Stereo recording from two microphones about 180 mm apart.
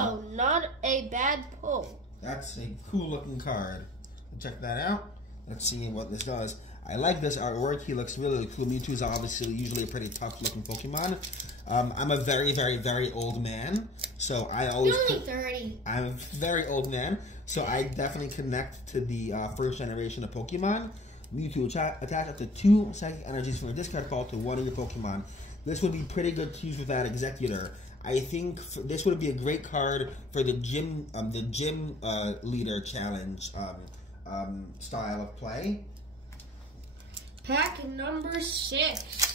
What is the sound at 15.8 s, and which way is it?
Speech, 40° left (ahead or behind).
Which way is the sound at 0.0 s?
45° right (ahead or behind).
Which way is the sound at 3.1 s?
50° left (ahead or behind).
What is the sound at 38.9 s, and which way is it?
A woman's voice, 20° right (ahead or behind).